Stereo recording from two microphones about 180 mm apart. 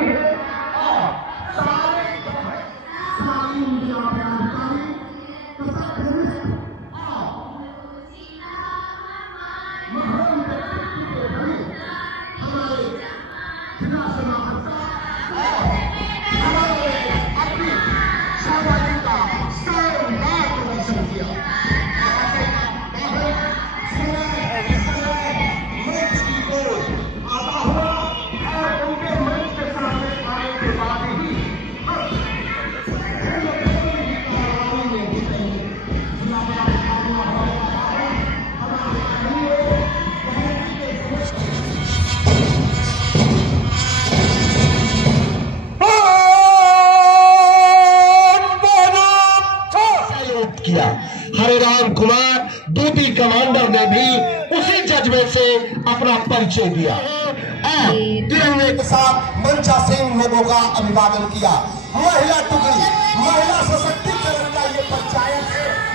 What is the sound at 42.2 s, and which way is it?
Music, 25° right (ahead or behind).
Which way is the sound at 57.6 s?
25° left (ahead or behind).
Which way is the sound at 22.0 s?
60° right (ahead or behind).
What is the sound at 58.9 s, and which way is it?
Speech, 35° right (ahead or behind).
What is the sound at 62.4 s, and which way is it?
Music, 40° right (ahead or behind).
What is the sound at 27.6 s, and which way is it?
Music, 15° right (ahead or behind).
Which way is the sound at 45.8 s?
60° right (ahead or behind).